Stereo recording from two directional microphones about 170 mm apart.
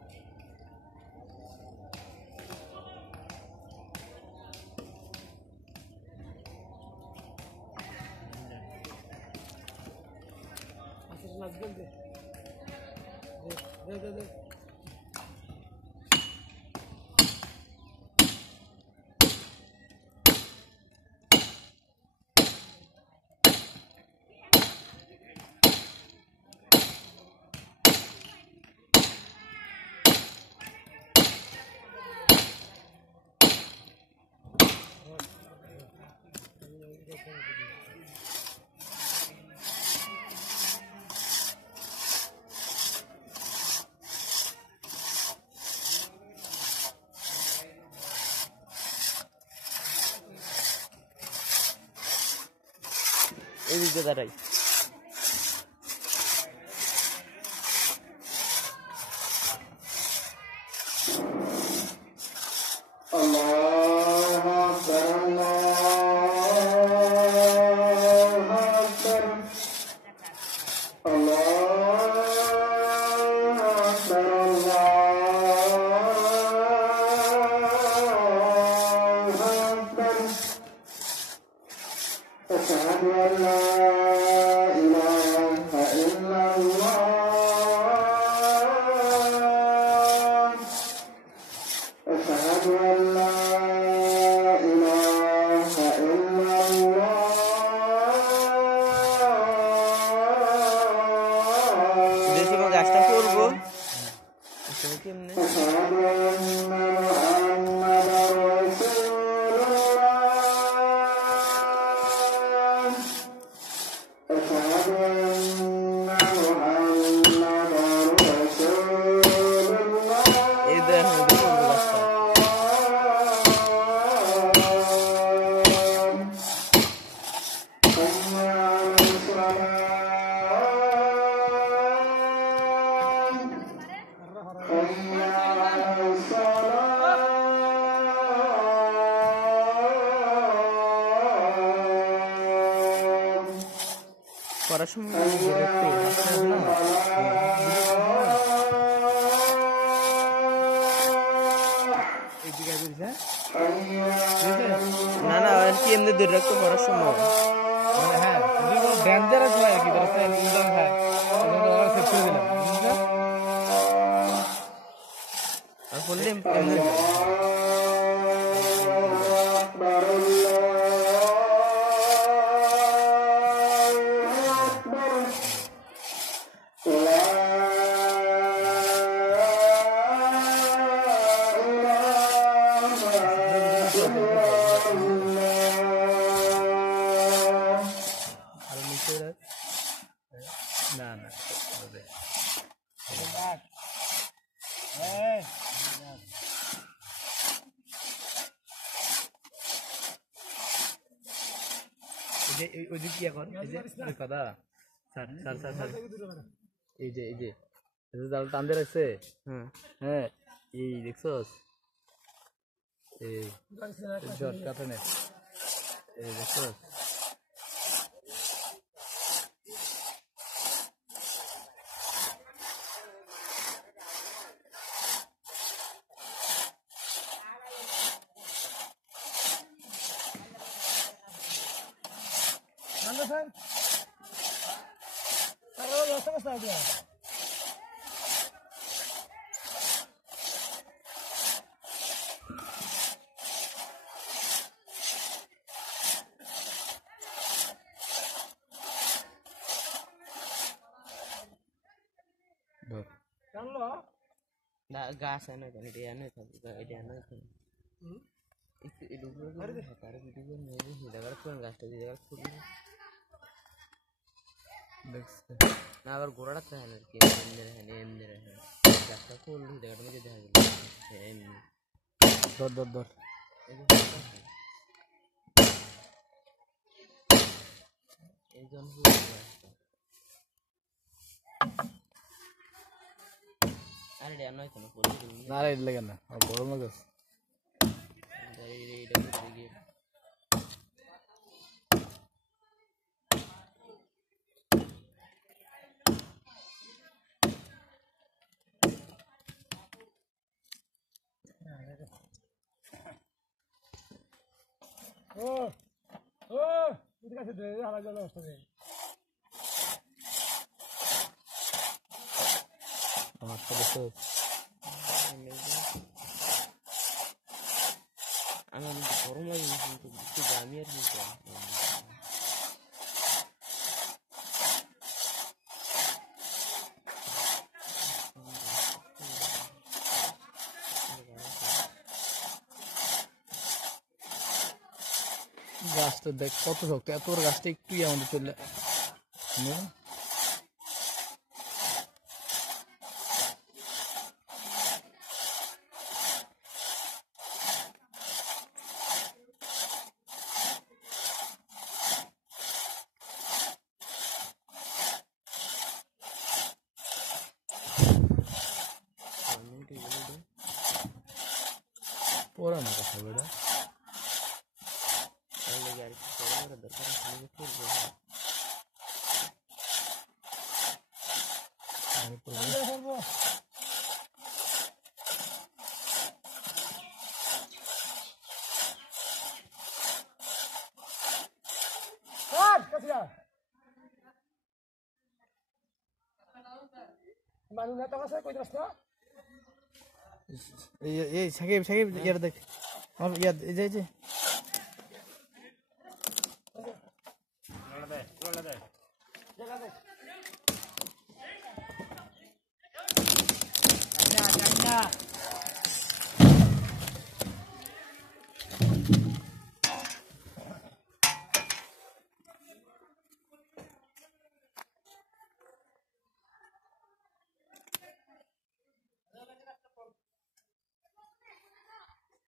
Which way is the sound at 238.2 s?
25° left (ahead or behind).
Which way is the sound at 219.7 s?
25° left (ahead or behind).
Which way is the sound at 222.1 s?
10° left (ahead or behind).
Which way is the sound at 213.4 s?
5° left (ahead or behind).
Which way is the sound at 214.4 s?
20° right (ahead or behind).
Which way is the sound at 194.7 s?
30° left (ahead or behind).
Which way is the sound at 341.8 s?
30° left (ahead or behind).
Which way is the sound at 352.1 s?
30° left (ahead or behind).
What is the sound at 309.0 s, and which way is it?
Rub, 20° left (ahead or behind).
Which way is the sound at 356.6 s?
35° left (ahead or behind).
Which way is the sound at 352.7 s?
30° left (ahead or behind).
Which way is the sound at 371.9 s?
35° left (ahead or behind).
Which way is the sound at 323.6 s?
35° left (ahead or behind).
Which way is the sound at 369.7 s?
35° left (ahead or behind).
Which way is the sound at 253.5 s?
Centre (ahead or behind).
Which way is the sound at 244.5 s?
35° left (ahead or behind).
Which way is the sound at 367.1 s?
40° left (ahead or behind).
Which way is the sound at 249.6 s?
30° left (ahead or behind).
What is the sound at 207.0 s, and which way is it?
A man's voice, 20° right (ahead or behind).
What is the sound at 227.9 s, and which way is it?
Wood, 30° left (ahead or behind).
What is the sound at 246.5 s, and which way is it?
Rub, 35° left (ahead or behind).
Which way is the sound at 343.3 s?
30° left (ahead or behind).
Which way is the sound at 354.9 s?
30° left (ahead or behind).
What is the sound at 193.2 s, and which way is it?
Speech, 25° left (ahead or behind).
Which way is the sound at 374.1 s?
15° left (ahead or behind).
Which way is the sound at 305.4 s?
10° left (ahead or behind).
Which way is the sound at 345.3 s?
30° left (ahead or behind).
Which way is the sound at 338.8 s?
20° left (ahead or behind).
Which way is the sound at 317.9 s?
15° left (ahead or behind).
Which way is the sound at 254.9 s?
25° right (ahead or behind).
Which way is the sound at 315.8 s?
45° left (ahead or behind).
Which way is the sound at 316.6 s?
15° left (ahead or behind).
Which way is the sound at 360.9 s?
35° left (ahead or behind).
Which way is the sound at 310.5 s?
15° left (ahead or behind).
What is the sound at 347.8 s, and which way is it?
Wood, 30° left (ahead or behind).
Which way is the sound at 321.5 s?
25° left (ahead or behind).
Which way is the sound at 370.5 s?
10° left (ahead or behind).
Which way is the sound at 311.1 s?
25° left (ahead or behind).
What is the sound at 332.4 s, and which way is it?
Rub, 20° left (ahead or behind).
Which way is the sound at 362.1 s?
15° left (ahead or behind).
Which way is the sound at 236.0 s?
Centre (ahead or behind).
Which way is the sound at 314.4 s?
40° left (ahead or behind).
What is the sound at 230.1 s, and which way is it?
Rub, 30° left (ahead or behind).